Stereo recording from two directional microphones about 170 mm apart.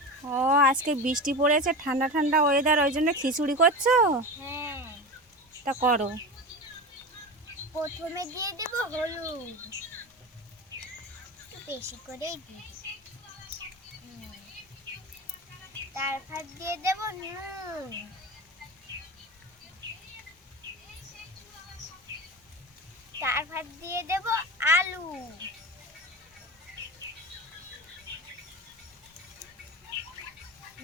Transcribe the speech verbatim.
ও আজকে বৃষ্টি পড়েছে, ঠান্ডা ঠান্ডা ওয়েদার, ওই জন্য খিচুড়ি করছো? হ্যাঁ। তা করো। প্রথমে দিয়ে দেব হলুদ, বেশি করেই দিই। তারপর দিয়ে দেব নুন, তারপর দিয়ে দেব আলু,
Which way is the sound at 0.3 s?
10° right (ahead or behind).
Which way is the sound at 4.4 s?
15° right (ahead or behind).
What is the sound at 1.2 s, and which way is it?
Speech, 50° right (ahead or behind).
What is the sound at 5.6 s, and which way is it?
Speech, 50° right (ahead or behind).